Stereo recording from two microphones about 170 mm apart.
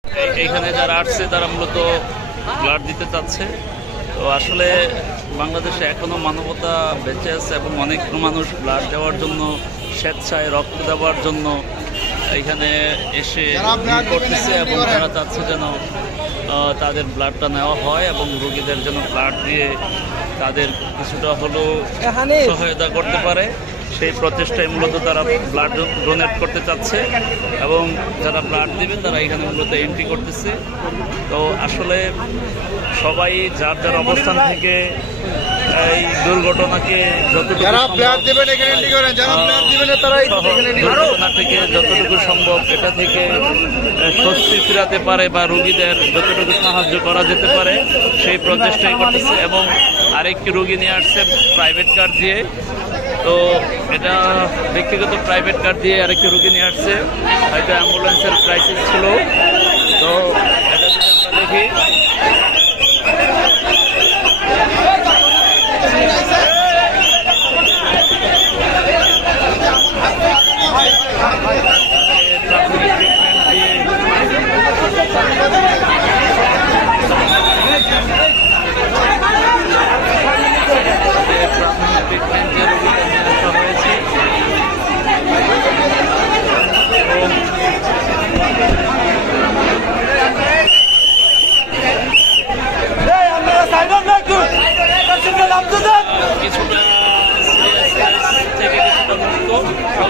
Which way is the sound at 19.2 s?
20° right (ahead or behind).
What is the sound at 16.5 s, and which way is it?
Speech, 30° right (ahead or behind).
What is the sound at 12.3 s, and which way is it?
Speech, 30° right (ahead or behind).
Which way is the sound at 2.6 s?
10° right (ahead or behind).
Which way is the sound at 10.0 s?
20° right (ahead or behind).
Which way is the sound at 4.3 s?
10° right (ahead or behind).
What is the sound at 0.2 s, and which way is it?
Speech, 5° right (ahead or behind).